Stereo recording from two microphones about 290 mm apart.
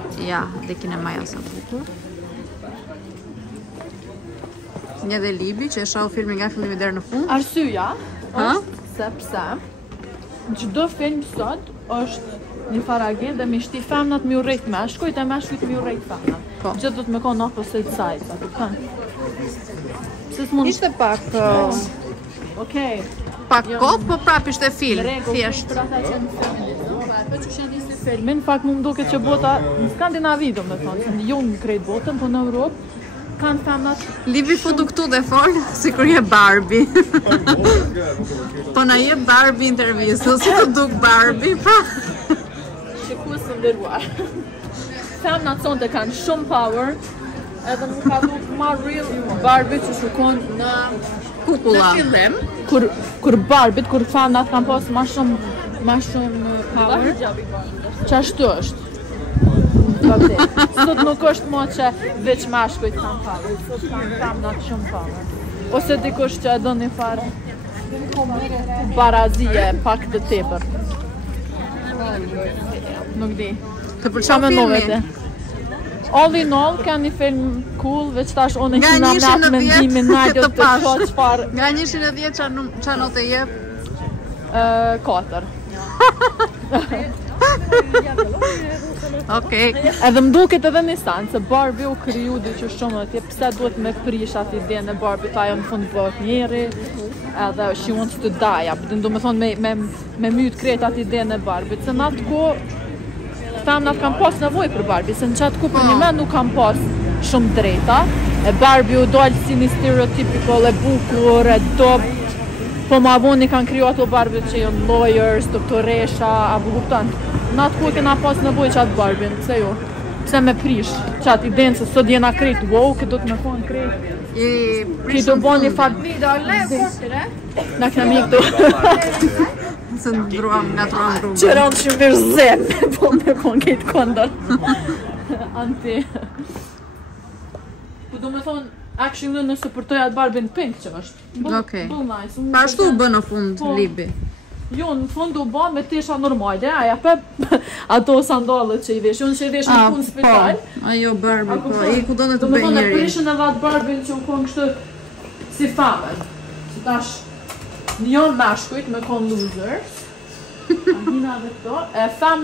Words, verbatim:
Ya de kinemaja sa bukur. Një dhe Libi që e shoh filmin nga fillimi deri në fund. Arsyeja është sepse çdo film sot është një faragim dhe mi shti femnat mi urrejt me shkojt e me shkojt mi urrejt femnat. Po. Gjithë do të me konë opposite sides, a të kanë. Ishte pak... Okej. Pak kot, po prap ishte film, thjesht. Për ata që në feminizm, për që që njësi filmin, fakt më mdoket që bota në Skandinavi, do me thonë, se në jo në krejt botën, po në Europë, kanë femnat... Livi futu këtu dhe folë, si kur je Barbie. Po na je Barbie intervjistë, si të duk Barbie, pa... Shikusë ndërruar. Femnat sonte kanë shumë power, edhe më ka duk ma real Barbie që shukon në... Kukulla. Në fillim, kur kur Barbit, kur femnat kanë pas më shumë më shumë power. Ç'ashtu është? Vërtet. Sot nuk është më që veç mashkujt kanë power, sot kanë femnat shumë power. Ose dikush që e do një farë barazie pak të tepër. Nuk di. Të pëlqen mendove ti? All in all, kanë një film cool, veç tash unë e kina natë mendimin najdo të qo qfar... Nga njëshin e dhjetë qa note jep? Katër. Okej. Edhe më duket edhe një sanë, se Barbie u kriju dy që shumë atje, pse duhet me prish atë ide në Barbie, ta jo në fund bëhet njeri, edhe she wants to die, apëtin du me thonë me mytë krejt atë ide në Barbie, se në atë ko... Femnat kanë pas nevoj për Barbie, se në qatë ku për një men nuk kanë pas shumë drejta. E Barbie u dollë si një stereotypical e bukur, e dob. Po ma voni kanë kriju ato Barbie që jënë lawyers, doktoresha, apo kuptan. Në atë ku e kena pas nevoj qatë Barbie, pse jo? Pse me prish qatë idenë se sot jena krejt woke, do të me konë krejt. Ki do bo një fat... Na kena mi këtu. Se në druam, nga truam rrugë. Që rëndë shumë vërë zemë, po me konë kejtë kondër. Anti. Po do me thonë, actually nëse përtoja atë Barbie në pink që është. Okej. Pa ashtu u bë në fund, Libi. Jo, në fund u bë me tesha normale, aja pe ato sandalët që i vesh. Unë që i vesh në fund spital. Ajo Barbie, po, i ku do në të bëj njëri. Do me thonë, e prishën edhe atë Barbie që u konë kështë si famen. Që tash... Një mashkujt me konë loser. Ahina dhe këto.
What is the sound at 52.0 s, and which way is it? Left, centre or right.
A woman's voice, left.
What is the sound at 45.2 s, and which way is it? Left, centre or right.
A woman's voice, centre.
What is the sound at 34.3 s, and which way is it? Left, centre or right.
A woman's voice, centre.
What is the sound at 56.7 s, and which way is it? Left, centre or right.
A woman's voice, left.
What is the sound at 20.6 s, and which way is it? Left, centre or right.
A woman's voice, centre.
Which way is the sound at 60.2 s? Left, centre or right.
Centre.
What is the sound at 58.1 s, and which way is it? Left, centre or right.
Speech, centre.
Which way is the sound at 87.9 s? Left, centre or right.
Centre.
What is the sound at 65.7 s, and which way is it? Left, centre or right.
A man's voice, centre.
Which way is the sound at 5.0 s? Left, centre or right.
Centre.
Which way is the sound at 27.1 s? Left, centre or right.
Left.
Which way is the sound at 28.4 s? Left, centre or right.
Centre.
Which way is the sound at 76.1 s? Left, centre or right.
Centre.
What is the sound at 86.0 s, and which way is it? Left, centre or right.
Snicker, centre.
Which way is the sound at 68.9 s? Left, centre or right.
Centre.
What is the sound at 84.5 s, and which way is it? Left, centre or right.
Speech, centre.